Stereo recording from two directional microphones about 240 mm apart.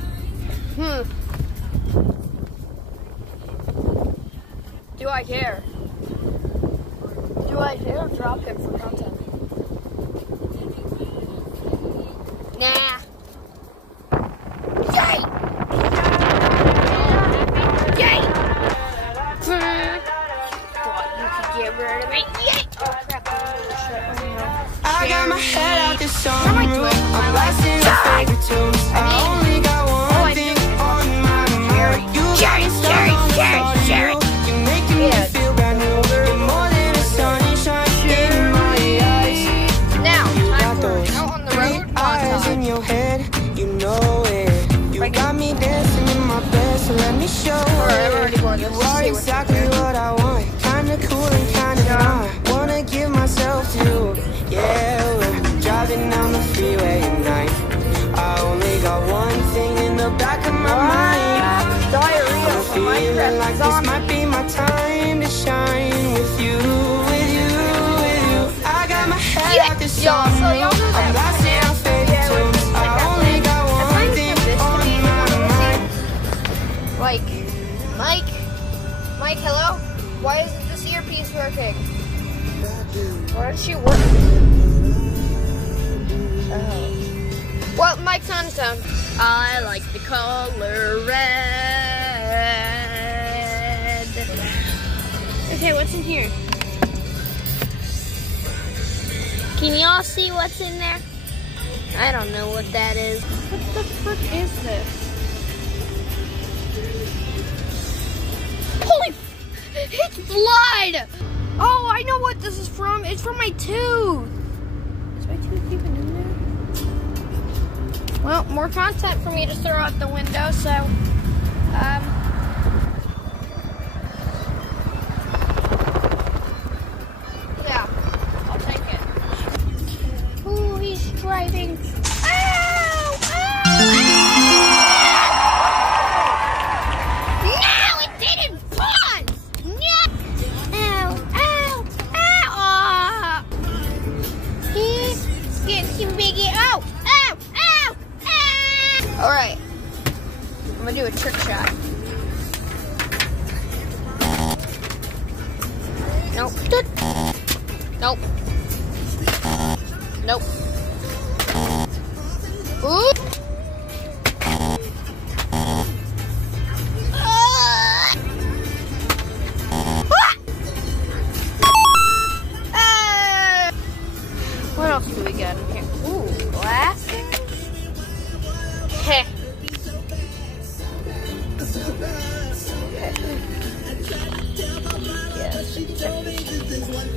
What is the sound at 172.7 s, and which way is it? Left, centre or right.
Baby cry, centre.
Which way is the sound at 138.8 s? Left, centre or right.
Left.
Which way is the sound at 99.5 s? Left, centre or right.
Centre.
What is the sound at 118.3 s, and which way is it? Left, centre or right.
Speech, centre.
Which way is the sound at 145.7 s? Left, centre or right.
Centre.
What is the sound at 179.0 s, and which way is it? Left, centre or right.
Music, centre.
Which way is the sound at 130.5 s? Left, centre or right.
Centre.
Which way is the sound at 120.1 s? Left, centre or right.
Centre.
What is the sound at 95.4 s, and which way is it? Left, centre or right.
Speech, right.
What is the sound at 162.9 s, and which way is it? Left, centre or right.
Music, centre.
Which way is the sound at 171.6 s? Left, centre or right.
Centre.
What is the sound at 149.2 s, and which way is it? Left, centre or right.
Music, centre.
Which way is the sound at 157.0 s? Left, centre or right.
Centre.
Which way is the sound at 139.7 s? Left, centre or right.
Left.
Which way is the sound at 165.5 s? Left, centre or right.
Centre.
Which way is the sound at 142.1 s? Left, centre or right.
Centre.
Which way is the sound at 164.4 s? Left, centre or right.
Centre.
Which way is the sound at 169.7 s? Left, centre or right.
Centre.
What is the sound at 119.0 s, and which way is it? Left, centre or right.
Speech, centre.